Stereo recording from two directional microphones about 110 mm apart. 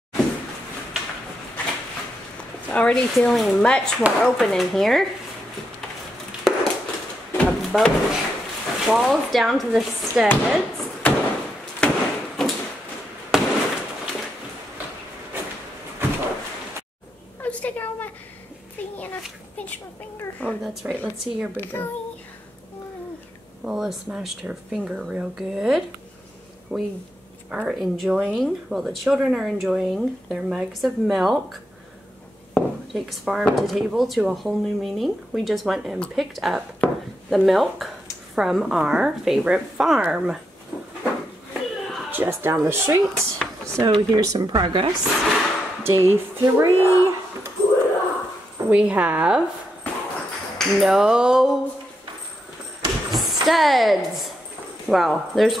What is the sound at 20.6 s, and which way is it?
Speech, 5° right (ahead or behind).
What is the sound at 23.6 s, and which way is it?
Speech, 5° right (ahead or behind).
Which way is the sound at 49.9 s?
10° left (ahead or behind).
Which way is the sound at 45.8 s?
20° right (ahead or behind).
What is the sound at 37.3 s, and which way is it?
Speech, centre (ahead or behind).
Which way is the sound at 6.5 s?
Centre (ahead or behind).